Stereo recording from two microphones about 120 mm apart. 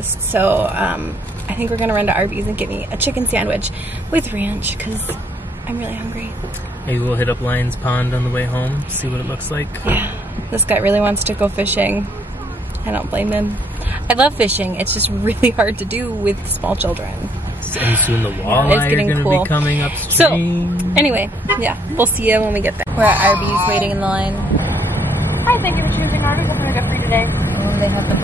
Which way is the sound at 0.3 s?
15° right (ahead or behind).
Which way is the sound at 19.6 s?
15° right (ahead or behind).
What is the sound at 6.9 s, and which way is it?
Speech, 15° left (ahead or behind).